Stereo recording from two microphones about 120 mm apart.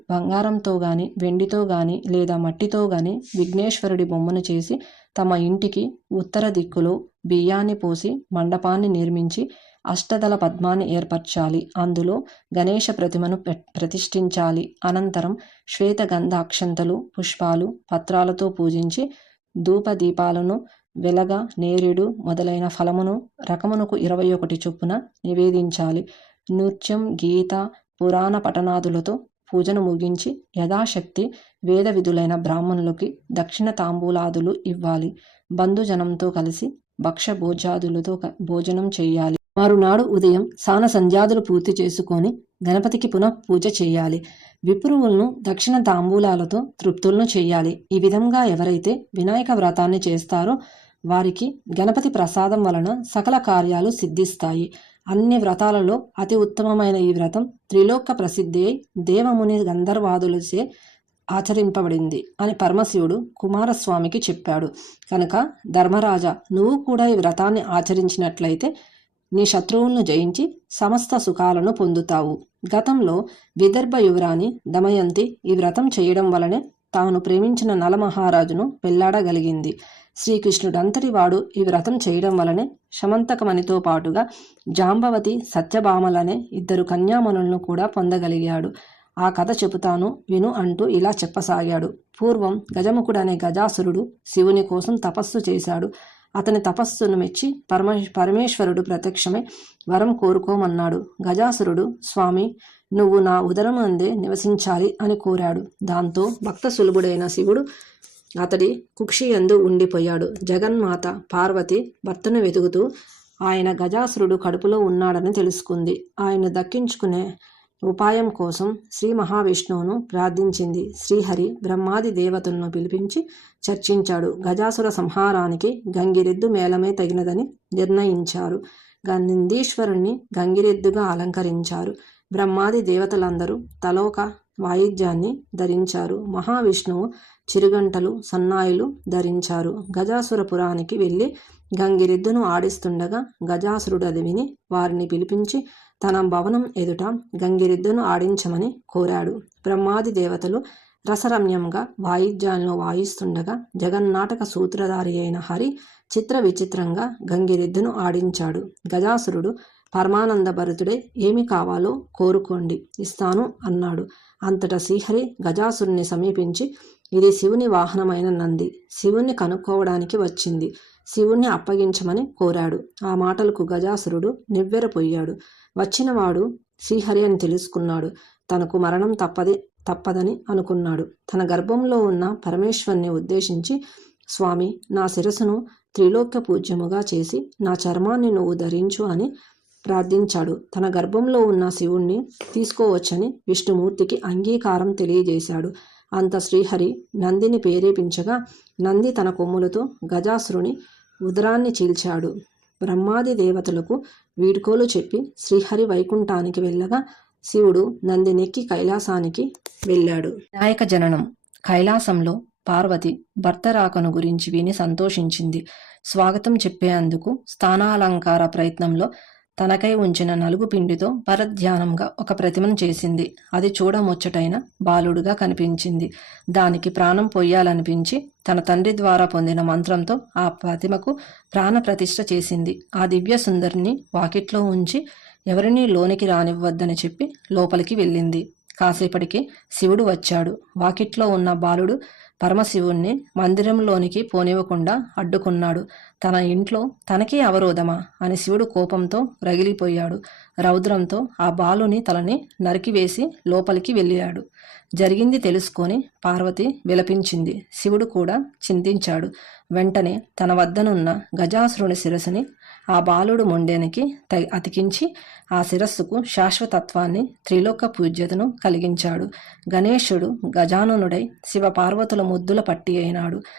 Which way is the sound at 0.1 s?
35° right (ahead or behind).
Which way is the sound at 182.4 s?
30° right (ahead or behind).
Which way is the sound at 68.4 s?
45° right (ahead or behind).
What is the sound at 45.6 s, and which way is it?
A woman's voice, 35° right (ahead or behind).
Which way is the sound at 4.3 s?
35° right (ahead or behind).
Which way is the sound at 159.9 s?
30° right (ahead or behind).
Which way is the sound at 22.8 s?
35° right (ahead or behind).